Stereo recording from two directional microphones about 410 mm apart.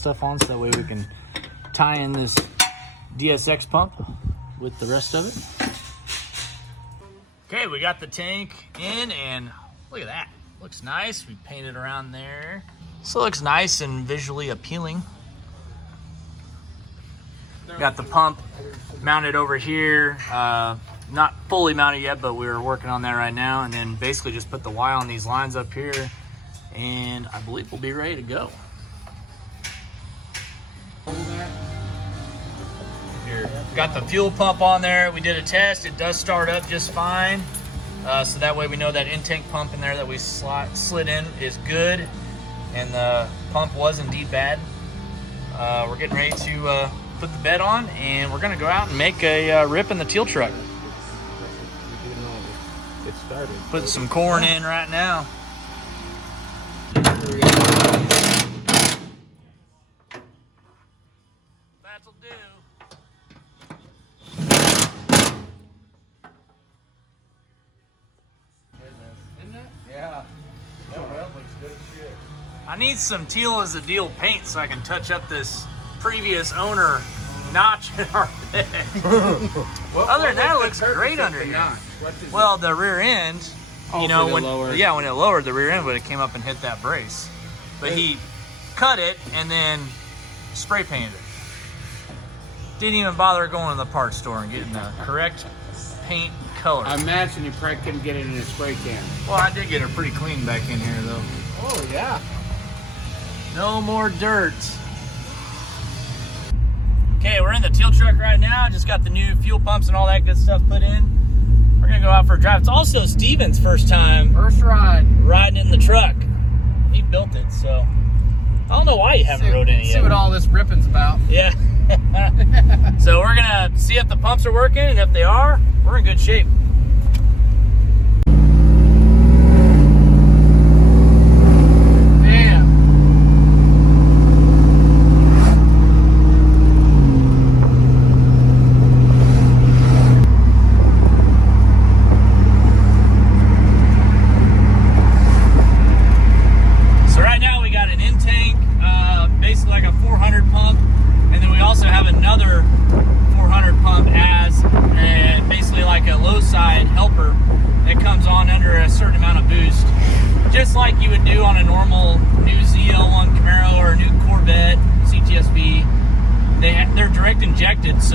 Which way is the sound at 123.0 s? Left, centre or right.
Centre.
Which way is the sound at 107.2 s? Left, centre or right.
Centre.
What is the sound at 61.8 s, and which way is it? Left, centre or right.
Music, centre.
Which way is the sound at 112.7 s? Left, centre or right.
Centre.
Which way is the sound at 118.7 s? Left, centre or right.
Left.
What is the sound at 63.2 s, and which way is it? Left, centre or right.
Music, centre.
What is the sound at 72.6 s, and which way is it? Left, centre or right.
Speech, centre.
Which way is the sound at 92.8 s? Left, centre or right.
Centre.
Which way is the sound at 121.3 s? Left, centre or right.
Left.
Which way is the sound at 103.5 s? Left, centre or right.
Centre.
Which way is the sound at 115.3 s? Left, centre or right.
Left.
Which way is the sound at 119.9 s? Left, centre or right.
Centre.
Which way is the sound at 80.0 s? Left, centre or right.
Centre.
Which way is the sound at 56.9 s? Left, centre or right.
Centre.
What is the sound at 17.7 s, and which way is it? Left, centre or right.
Speech, centre.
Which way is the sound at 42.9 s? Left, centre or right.
Centre.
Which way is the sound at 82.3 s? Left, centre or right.
Centre.